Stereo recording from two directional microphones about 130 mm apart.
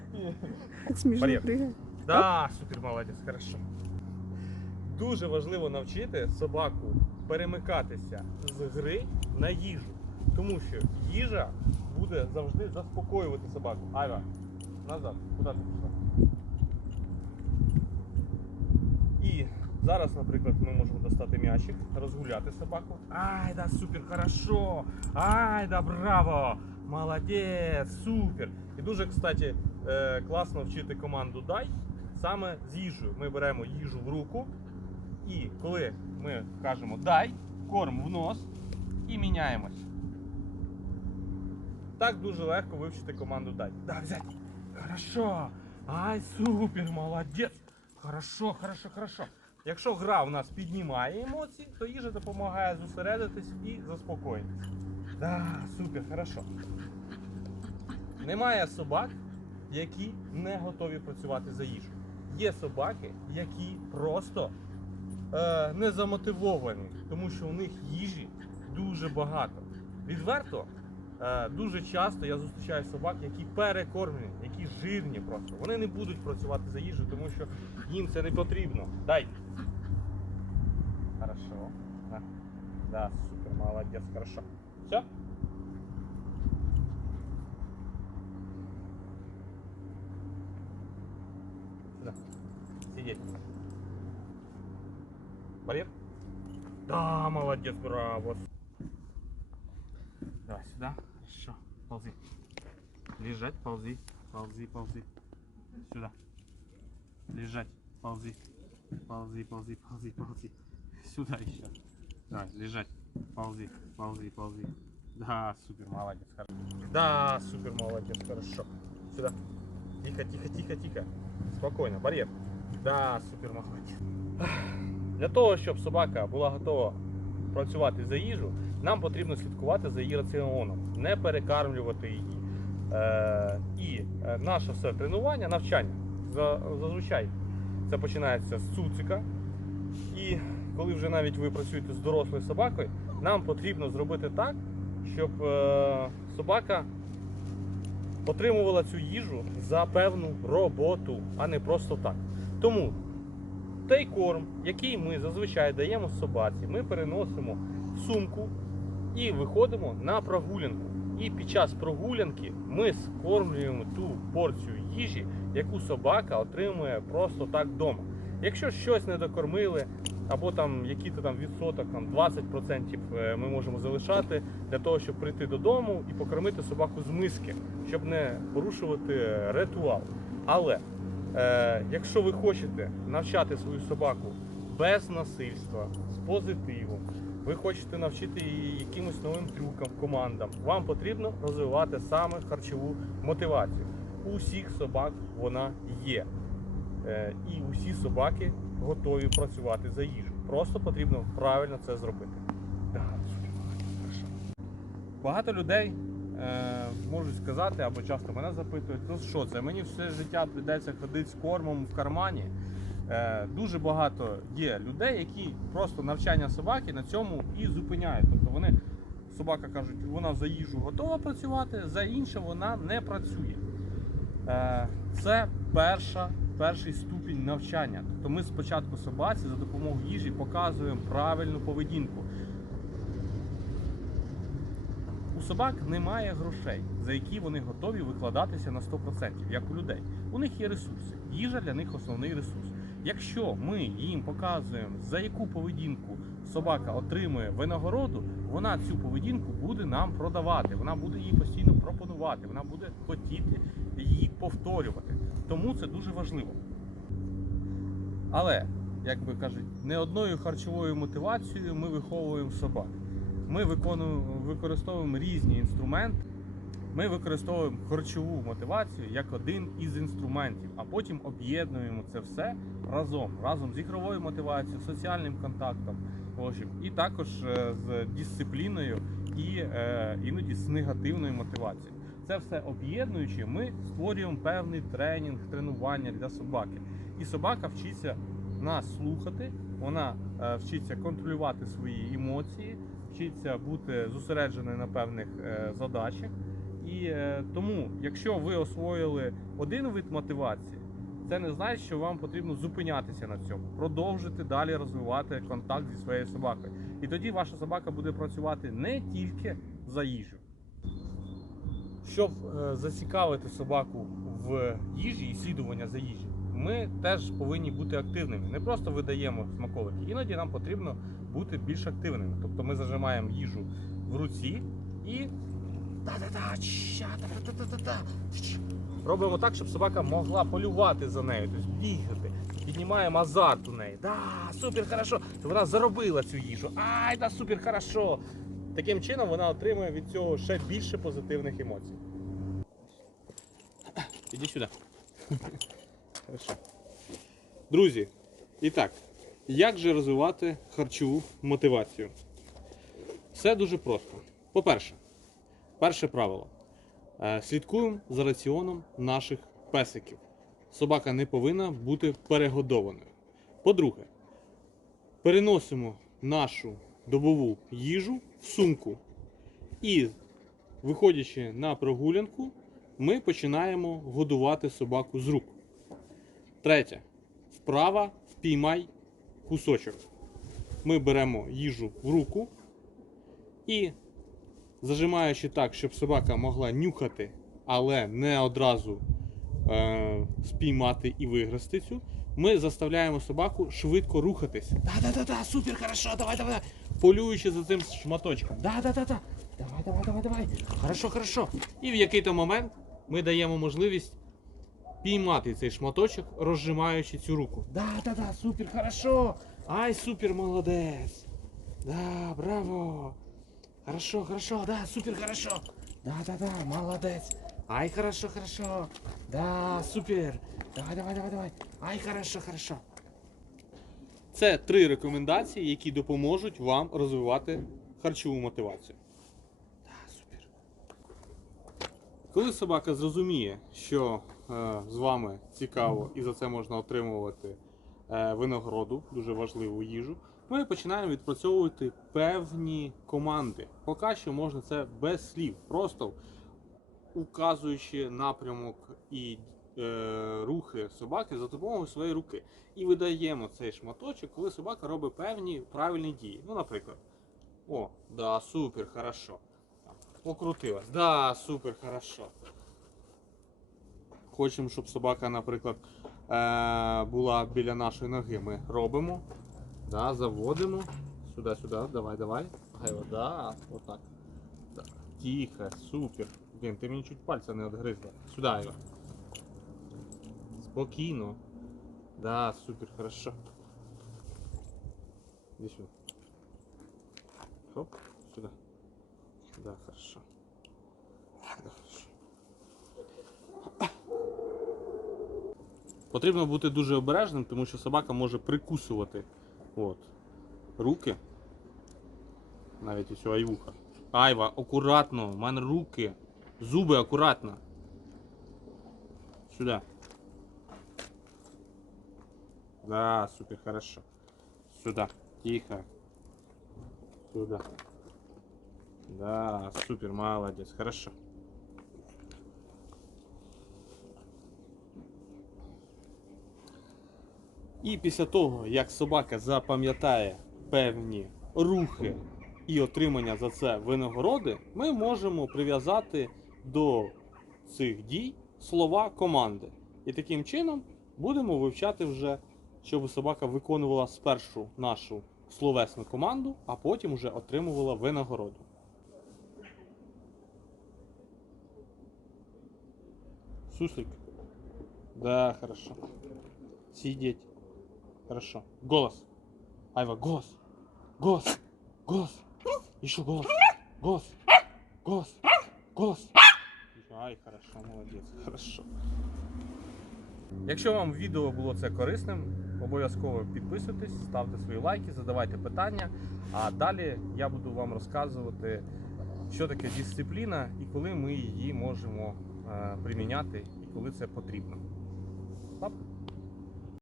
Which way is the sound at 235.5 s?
15° right (ahead or behind).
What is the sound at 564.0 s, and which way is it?
Dog, 15° right (ahead or behind).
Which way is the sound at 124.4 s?
10° right (ahead or behind).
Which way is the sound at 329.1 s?
25° right (ahead or behind).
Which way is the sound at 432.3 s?
15° right (ahead or behind).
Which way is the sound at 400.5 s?
Centre (ahead or behind).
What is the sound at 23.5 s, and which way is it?
Speech, 20° right (ahead or behind).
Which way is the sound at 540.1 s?
20° right (ahead or behind).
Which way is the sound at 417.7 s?
5° left (ahead or behind).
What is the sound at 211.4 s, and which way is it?
Speech, 25° right (ahead or behind).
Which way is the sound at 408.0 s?
30° left (ahead or behind).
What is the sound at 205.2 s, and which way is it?
Speech, 20° right (ahead or behind).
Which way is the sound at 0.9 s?
20° right (ahead or behind).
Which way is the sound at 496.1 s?
25° right (ahead or behind).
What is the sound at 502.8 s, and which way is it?
Speech, 30° right (ahead or behind).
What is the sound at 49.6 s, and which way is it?
Speech, 20° right (ahead or behind).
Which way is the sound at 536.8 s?
5° right (ahead or behind).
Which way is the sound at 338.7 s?
30° right (ahead or behind).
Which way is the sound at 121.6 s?
25° right (ahead or behind).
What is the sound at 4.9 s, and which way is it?
Speech, 25° right (ahead or behind).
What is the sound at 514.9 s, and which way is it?
Speech, 15° right (ahead or behind).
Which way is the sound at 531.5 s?
25° right (ahead or behind).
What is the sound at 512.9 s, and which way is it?
Speech, 15° right (ahead or behind).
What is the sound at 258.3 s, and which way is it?
Speech, 20° right (ahead or behind).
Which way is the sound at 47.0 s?
15° right (ahead or behind).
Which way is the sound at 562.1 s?
20° right (ahead or behind).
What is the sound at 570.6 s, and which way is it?
Speech, 20° right (ahead or behind).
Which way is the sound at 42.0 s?
20° right (ahead or behind).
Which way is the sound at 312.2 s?
20° right (ahead or behind).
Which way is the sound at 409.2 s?
5° left (ahead or behind).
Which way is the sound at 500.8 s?
30° right (ahead or behind).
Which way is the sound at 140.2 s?
15° right (ahead or behind).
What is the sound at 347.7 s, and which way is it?
Speech, centre (ahead or behind).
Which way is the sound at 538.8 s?
20° right (ahead or behind).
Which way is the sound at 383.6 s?
Centre (ahead or behind).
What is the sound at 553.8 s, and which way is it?
Speech, 10° right (ahead or behind).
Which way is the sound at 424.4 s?
10° right (ahead or behind).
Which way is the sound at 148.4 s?
15° right (ahead or behind).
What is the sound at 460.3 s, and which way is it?
A man's voice, 10° right (ahead or behind).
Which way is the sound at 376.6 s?
Centre (ahead or behind).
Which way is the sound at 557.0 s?
15° right (ahead or behind).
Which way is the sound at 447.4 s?
15° right (ahead or behind).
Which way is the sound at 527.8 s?
20° right (ahead or behind).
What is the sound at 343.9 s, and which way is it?
Dog, 5° right (ahead or behind).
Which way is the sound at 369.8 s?
Centre (ahead or behind).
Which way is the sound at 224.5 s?
20° right (ahead or behind).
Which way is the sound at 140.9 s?
15° right (ahead or behind).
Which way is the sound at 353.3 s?
Centre (ahead or behind).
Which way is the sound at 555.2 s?
10° right (ahead or behind).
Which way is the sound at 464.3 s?
15° right (ahead or behind).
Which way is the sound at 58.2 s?
25° right (ahead or behind).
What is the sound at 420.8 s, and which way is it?
Speech, 45° left (ahead or behind).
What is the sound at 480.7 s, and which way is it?
Speech, centre (ahead or behind).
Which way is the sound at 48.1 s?
20° right (ahead or behind).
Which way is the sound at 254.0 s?
15° right (ahead or behind).